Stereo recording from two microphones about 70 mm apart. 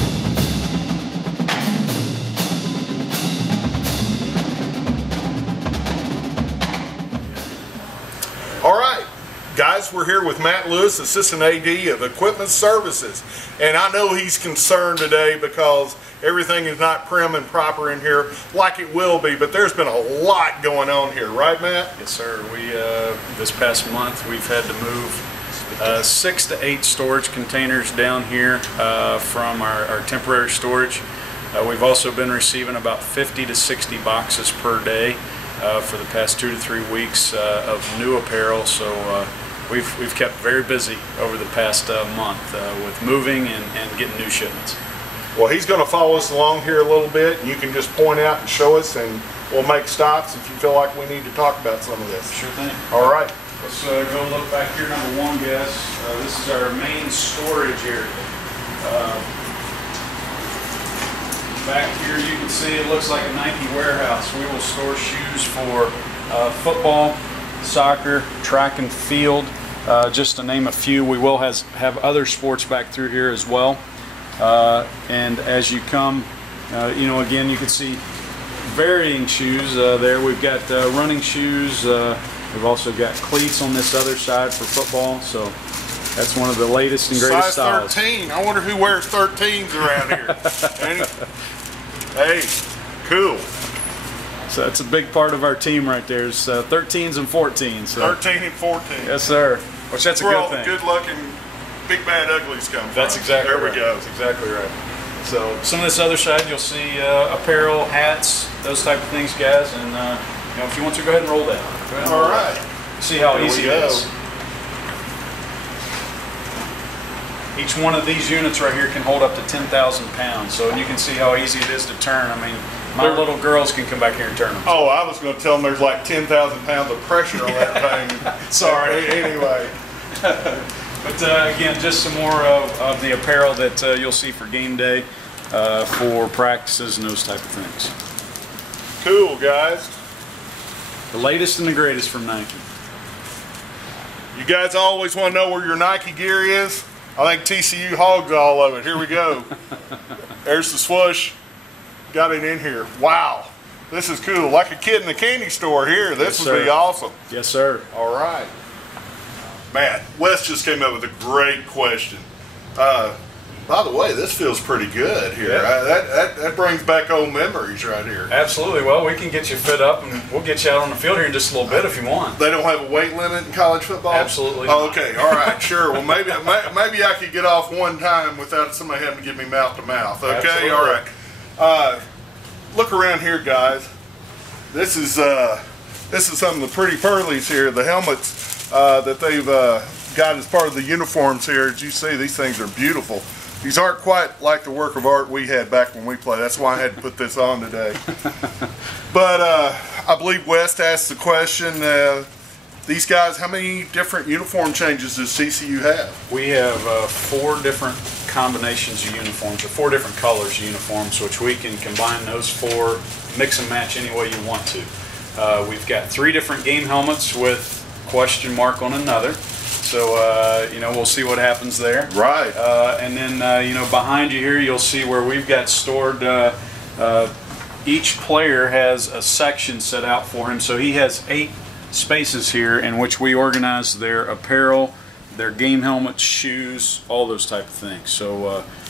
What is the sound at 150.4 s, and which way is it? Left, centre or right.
A man's voice, centre.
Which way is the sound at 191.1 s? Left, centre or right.
Centre.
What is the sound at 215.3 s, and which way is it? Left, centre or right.
Speech, centre.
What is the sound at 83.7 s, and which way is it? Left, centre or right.
Speech, left.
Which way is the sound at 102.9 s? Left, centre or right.
Centre.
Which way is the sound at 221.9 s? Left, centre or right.
Centre.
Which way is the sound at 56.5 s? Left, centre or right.
Centre.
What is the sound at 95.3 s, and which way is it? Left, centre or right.
Speech, left.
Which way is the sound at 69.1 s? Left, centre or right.
Centre.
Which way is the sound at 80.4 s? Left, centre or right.
Left.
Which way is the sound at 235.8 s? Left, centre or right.
Left.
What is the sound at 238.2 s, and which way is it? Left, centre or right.
Speech, left.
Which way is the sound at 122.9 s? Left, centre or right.
Centre.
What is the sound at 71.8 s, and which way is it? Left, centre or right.
Speech, left.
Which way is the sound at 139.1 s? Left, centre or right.
Centre.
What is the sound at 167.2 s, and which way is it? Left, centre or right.
Speech, centre.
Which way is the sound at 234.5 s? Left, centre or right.
Left.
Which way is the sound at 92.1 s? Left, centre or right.
Centre.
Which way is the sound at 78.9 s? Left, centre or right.
Left.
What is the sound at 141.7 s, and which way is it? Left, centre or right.
Speech, left.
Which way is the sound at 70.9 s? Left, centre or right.
Left.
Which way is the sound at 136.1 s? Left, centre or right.
Left.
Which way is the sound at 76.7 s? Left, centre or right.
Left.